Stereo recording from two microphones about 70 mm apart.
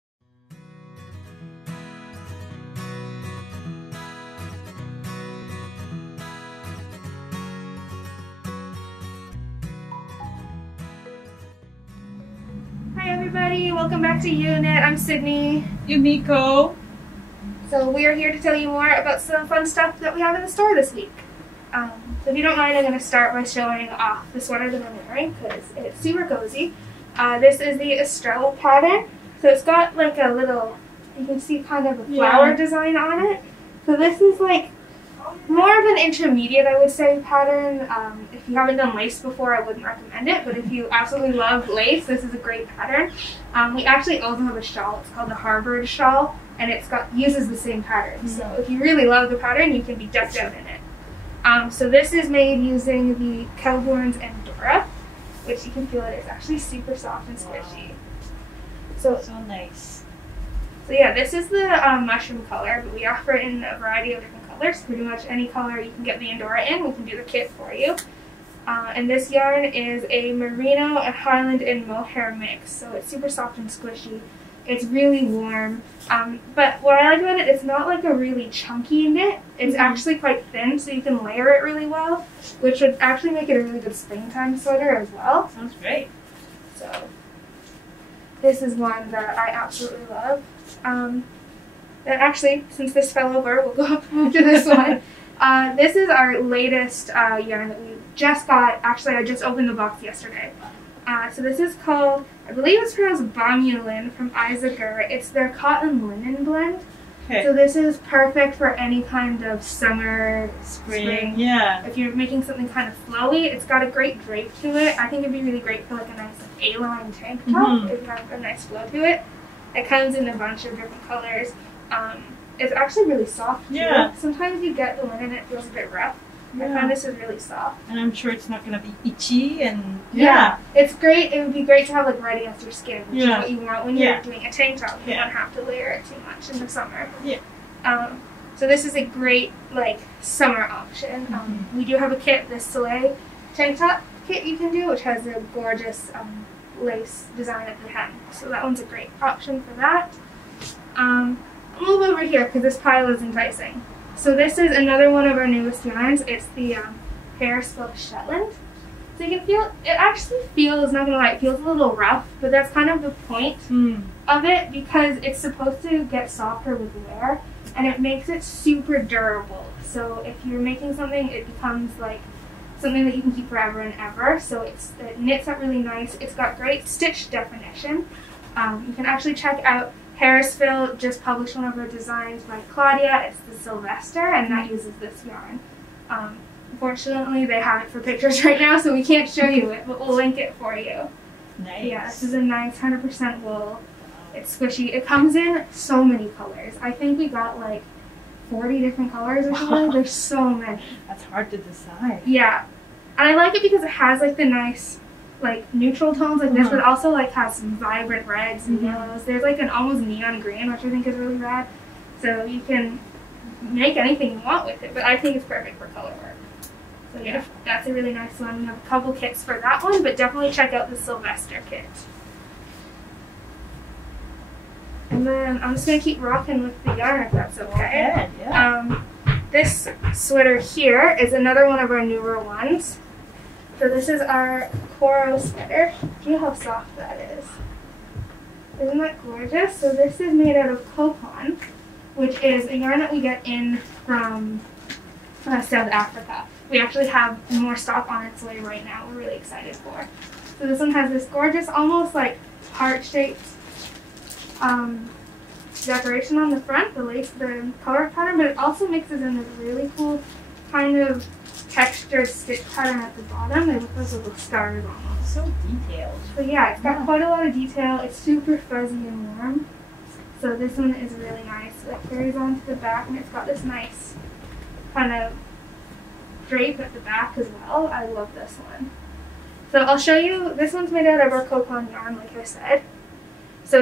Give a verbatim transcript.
Hi everybody, welcome back to Unit. I'm Sydney. Yumiko. So we are here to tell you more about some fun stuff that we have in the store this week. Um, so if you don't mind, I'm going to start by showing off the sweater that I'm wearing because it's super cozy. Uh, this is the Estrella pattern. So it's got like a little, you can see kind of a flower yeah. design on it. So this is like more of an intermediate, I would say, pattern. Um, if you haven't done lace before, I wouldn't recommend it, but if you absolutely love lace, this is a great pattern. Um, we actually also have a shawl. It's called the Harvard shawl, and it's got uses the same pattern. Mm-hmm. So if you really love the pattern, you can be decked out in it. Um, so this is made using the Cowhorns Andorra, which you can feel it is actually super soft and squishy. Wow. So, so nice. So yeah, this is the um, mushroom color, but we offer it in a variety of different colors. Pretty much any color you can get the Andorra in, we can do the kit for you. Uh, and this yarn is a merino, a highland, and mohair mix. So it's super soft and squishy. It's really warm. Um, but what I like about it, it's not like a really chunky knit. It's mm-hmm. actually quite thin, so you can layer it really well, which would actually make it a really good springtime sweater as well. Sounds great. So this is one that I absolutely love. Um, and actually, since this fell over, we'll go up to this one. Uh, this is our latest uh, yarn that we just got. Actually, I just opened the box yesterday. Uh, so this is called, I believe it's pronounced Bomulin from Isager. It's their cotton linen blend. Okay. So this is perfect for any kind of summer, spring. spring. Yeah. If you're making something kind of flowy, it's got a great drape to it. I think it'd be really great for like a nice like, A-line tank top. Mm-hmm. It has a nice flow to it. It comes in a bunch of different colors. Um, it's actually really soft too. Yeah. Sometimes you get the linen and it feels a bit rough. Yeah. I found this is really soft. And I'm sure it's not going to be itchy and yeah. yeah. It's great. It would be great to have like ready off your skin, which yeah. is what you want when you're yeah. doing a tank top. You yeah. don't have to layer it too much in the summer. Yeah. Um, so this is a great like summer option. Mm-hmm. um, we do have a kit, the Soleil tank top kit you can do, which has a gorgeous um, lace design at the hem. So that one's a great option for that. Um, I'll move over here because this pile is enticing. So this is another one of our newest yarns. It's the um, Hair Silk Shetland. So you can feel, it actually feels, not gonna lie, it feels a little rough, but that's kind of the point mm. of it because it's supposed to get softer with wear and it makes it super durable. So if you're making something, it becomes like something that you can keep forever and ever. So it's, it knits up really nice. It's got great stitch definition. Um, you can actually check out Harrisville just published one of our designs by Claudia. It's the Sylvester, and that uses this yarn. Um, unfortunately, they have it for pictures right now, so we can't show you it, but we'll link it for you. Nice. Yeah, this is a nice one hundred percent wool. It's squishy. It comes in so many colors. I think we got like forty different colors or something. There's so many. That's hard to decide. Yeah, and I like it because it has like the nice like neutral tones like this, mm-hmm. but also like has some vibrant reds and mm-hmm. yellows. There's like an almost neon green, which I think is really rad. So you can make anything you want with it, but I think it's perfect for color work. So yeah, that's a really nice one. We have a couple kits for that one, but definitely check out the Sylvester kit. And then I'm just gonna keep rocking with the yarn if that's okay. Ahead, yeah. Um, this sweater here is another one of our newer ones. So this is our Coro sweater. Look how soft that is. Isn't that gorgeous? So this is made out of Copon, which is a yarn that we get in from uh, South Africa. We actually have more stock on its way right now. We're really excited for. So this one has this gorgeous, almost like heart-shaped um, decoration on the front, the lace, the color pattern, but it also mixes in this really cool kind of textured stitch pattern at the bottom. They look like little stars almost. So detailed. So yeah, it's got yeah. quite a lot of detail. It's super fuzzy and warm. So this one is really nice. It carries on to the back and it's got this nice kind of drape at the back as well. I love this one. So I'll show you, this one's made out of our Copon yarn, like I said.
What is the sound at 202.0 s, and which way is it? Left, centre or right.
A woman's voice, centre.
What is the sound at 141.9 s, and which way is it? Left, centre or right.
A woman's voice, centre.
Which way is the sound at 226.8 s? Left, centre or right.
Centre.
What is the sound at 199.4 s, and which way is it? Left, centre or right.
A woman's voice, centre.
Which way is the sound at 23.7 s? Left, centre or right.
Centre.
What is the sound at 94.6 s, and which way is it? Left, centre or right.
A woman's voice, centre.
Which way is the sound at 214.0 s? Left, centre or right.
Centre.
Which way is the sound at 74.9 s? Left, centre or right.
Centre.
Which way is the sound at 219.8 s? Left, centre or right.
Centre.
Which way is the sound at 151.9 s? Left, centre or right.
Centre.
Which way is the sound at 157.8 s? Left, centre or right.
Centre.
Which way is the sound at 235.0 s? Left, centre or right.
Centre.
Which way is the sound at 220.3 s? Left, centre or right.
Centre.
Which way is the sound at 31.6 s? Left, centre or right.
Centre.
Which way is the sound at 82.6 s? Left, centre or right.
Centre.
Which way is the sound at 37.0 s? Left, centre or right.
Centre.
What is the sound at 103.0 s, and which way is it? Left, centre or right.
A woman's voice, centre.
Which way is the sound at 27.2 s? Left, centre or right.
Centre.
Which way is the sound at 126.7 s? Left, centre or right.
Centre.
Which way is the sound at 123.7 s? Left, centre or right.
Centre.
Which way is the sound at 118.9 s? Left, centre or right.
Centre.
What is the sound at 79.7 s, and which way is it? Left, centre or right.
A woman's voice, centre.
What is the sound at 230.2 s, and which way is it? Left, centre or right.
A woman's voice, centre.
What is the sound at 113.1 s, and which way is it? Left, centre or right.
A woman's voice, centre.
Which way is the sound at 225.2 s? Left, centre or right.
Centre.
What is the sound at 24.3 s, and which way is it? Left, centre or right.
Child singing, centre.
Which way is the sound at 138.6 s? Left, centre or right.
Centre.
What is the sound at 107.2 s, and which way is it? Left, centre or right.
A woman's voice, centre.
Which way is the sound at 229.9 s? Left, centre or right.
Centre.